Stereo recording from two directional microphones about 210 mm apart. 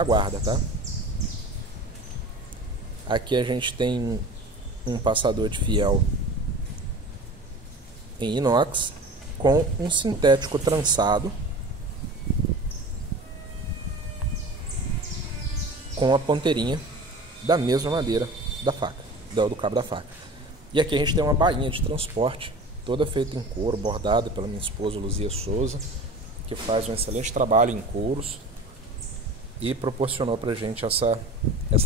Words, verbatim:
Aguarda, tá? Aqui a gente tem um passador de fiel em inox com um sintético trançado com a ponteirinha da mesma madeira da faca, do cabo da faca. E aqui a gente tem uma bainha de transporte, toda feita em couro, bordada pela minha esposa Luzia Souza, que faz um excelente trabalho em couros e proporcionou pra gente essa, essa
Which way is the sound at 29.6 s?
25° right (ahead or behind).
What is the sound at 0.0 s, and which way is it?
Speech, 20° right (ahead or behind).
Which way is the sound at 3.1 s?
20° right (ahead or behind).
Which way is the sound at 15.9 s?
20° right (ahead or behind).